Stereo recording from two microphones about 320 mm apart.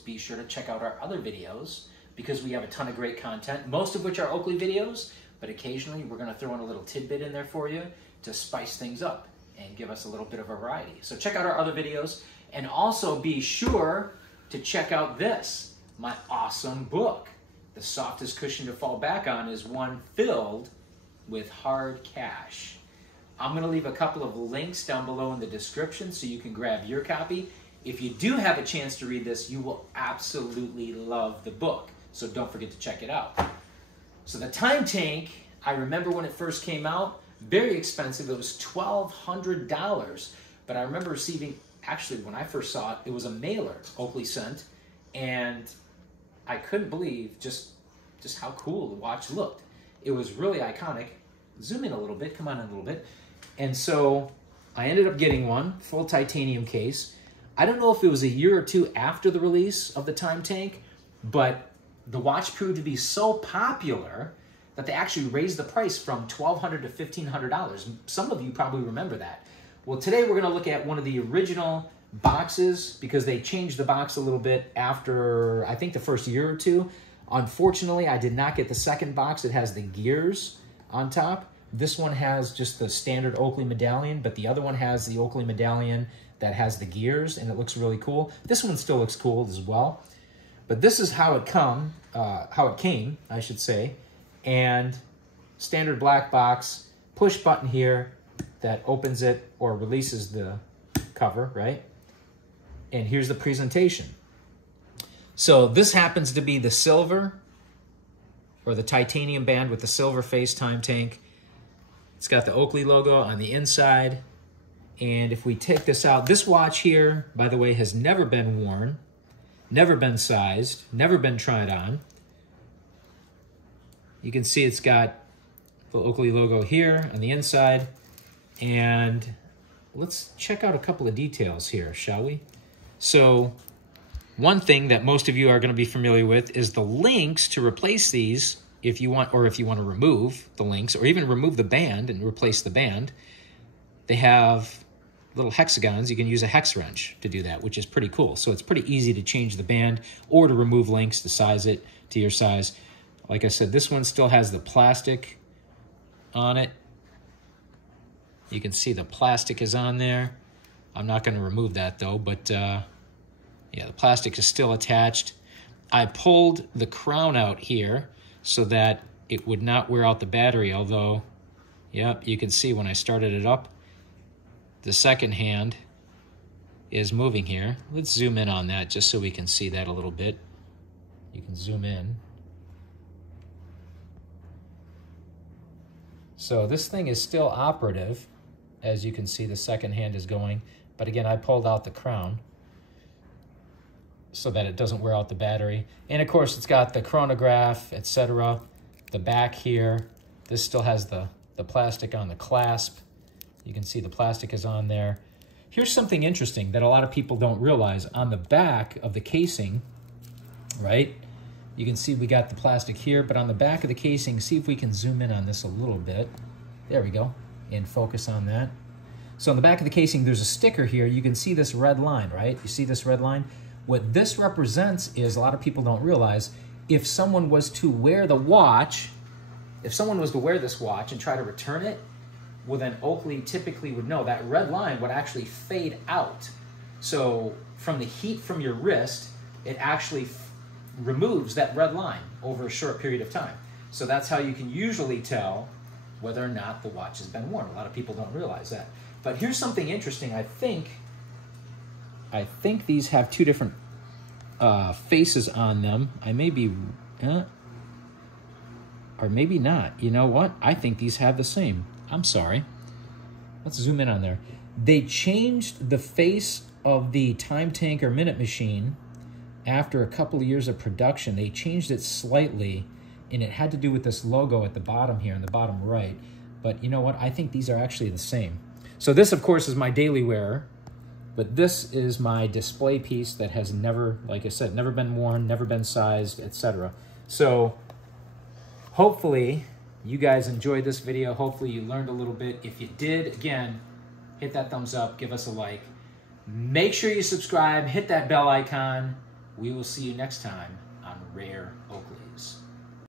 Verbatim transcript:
Be sure to check out our other videos because we have a ton of great content, most of which are Oakley videos, but occasionally we're going to throw in a little tidbit in there for you to spice things up and give us a little bit of a variety. So check out our other videos, and also be sure to check out this, my awesome book. The Softest Cushion to Fall Back On is one filled with hard cash. I'm going to leave a couple of links down below in the description so you can grab your copy. If you do have a chance to read this, you will absolutely love the book, so don't forget to check it out. So the Time Tank, I remember when it first came out, very expensive. It was twelve hundred dollars, but I remember receiving, actually when I first saw it, it was a mailer Oakley sent, and I couldn't believe just, just how cool the watch looked. It was really iconic. Zoom in a little bit, come on in a little bit. And so I ended up getting one, full titanium case. I don't know if it was a year or two after the release of the Time Tank, but the watch proved to be so popular that they actually raised the price from twelve hundred dollars to fifteen hundred dollars. Some of you probably remember that. Well, today we're going to look at one of the original boxes because they changed the box a little bit after, I think, the first year or two. Unfortunately, I did not get the second box. It has the gears on top. This one has just the standard Oakley medallion, but the other one has the Oakley medallion that has the gears, and it looks really cool. This one still looks cool as well. But this is how it come, uh, how it came, I should say. And standard black box, push button here that opens it or releases the cover, right? And here's the presentation. So this happens to be the silver or the titanium band with the silver face Time Tank. It's got the Oakley logo on the inside. And if we take this out, this watch here, by the way, has never been worn, never been sized, never been tried on. You can see it's got the Oakley logo here on the inside. And let's check out a couple of details here, shall we? So one thing that most of you are going to be familiar with is the links to replace these if you want, or if you want to remove the links, or even remove the band and replace the band. They have little hexagons. You can use a hex wrench to do that, which is pretty cool. So it's pretty easy to change the band or to remove links to size it to your size. Like I said, this one still has the plastic on it. You can see the plastic is on there. I'm not going to remove that though, but uh, yeah, the plastic is still attached. I pulled the crown out here so that it would not wear out the battery, although, yep, you can see when I started it up, the second hand is moving here. Let's zoom in on that just so we can see that a little bit. You can zoom in. So this thing is still operative. As you can see, the second hand is going. But again, I pulled out the crown so that it doesn't wear out the battery. And of course, it's got the chronograph, et cetera. The back here, this still has the, the plastic on the clasp. You can see the plastic is on there. Here's something interesting that a lot of people don't realize. On the back of the casing, right? You can see we got the plastic here, but on the back of the casing, see if we can zoom in on this a little bit. There we go, and focus on that. So on the back of the casing, there's a sticker here. You can see this red line, right? You see this red line? What this represents is, a lot of people don't realize, if someone was to wear the watch, if someone was to wear this watch and try to return it, well then Oakley typically would know that red line would actually fade out. So from the heat from your wrist, it actually removes that red line over a short period of time. So that's how you can usually tell whether or not the watch has been worn. A lot of people don't realize that. But here's something interesting. I think, I think these have two different uh, faces on them. I may be, uh, or maybe not. You know what? I think these have the same. I'm sorry. Let's zoom in on there. They changed the face of the Time Tank or Minute Machine after a couple of years of production. They changed it slightly, and it had to do with this logo at the bottom here, in the bottom right. But you know what? I think these are actually the same. So this, of course, is my daily wearer, but this is my display piece that has never, like I said, never been worn, never been sized, et cetera. So hopefully you guys enjoyed this video. Hopefully you learned a little bit. If you did, again, hit that thumbs up, give us a like. Make sure you subscribe, hit that bell icon. We will see you next time on Rare Oakley.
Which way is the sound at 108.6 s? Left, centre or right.
Right.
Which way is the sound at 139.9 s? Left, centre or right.
Centre.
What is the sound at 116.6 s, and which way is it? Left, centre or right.
Speech, right.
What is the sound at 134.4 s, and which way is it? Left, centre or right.
Speech, centre.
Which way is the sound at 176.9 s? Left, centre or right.
Centre.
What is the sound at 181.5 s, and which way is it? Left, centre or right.
Speech, centre.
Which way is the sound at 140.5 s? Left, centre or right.
Right.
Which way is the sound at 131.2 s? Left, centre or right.
Right.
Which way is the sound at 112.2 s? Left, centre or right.
Right.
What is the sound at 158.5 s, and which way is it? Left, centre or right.
Speech, centre.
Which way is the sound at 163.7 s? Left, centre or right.
Centre.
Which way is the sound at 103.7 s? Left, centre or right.
Right.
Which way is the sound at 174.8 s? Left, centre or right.
Centre.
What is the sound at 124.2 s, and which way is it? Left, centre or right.
Speech, right.